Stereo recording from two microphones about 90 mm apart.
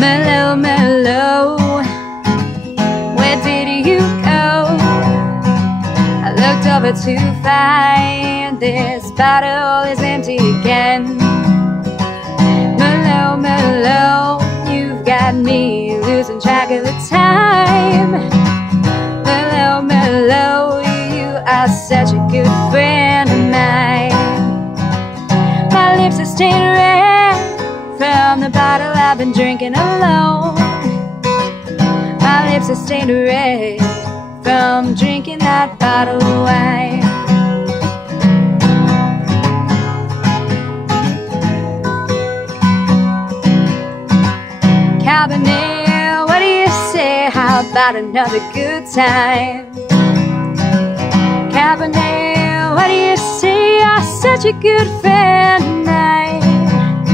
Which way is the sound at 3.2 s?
5° left (ahead or behind).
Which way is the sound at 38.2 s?
35° right (ahead or behind).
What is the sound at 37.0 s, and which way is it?
Music, 35° right (ahead or behind).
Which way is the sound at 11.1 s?
35° right (ahead or behind).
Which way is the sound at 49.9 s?
40° right (ahead or behind).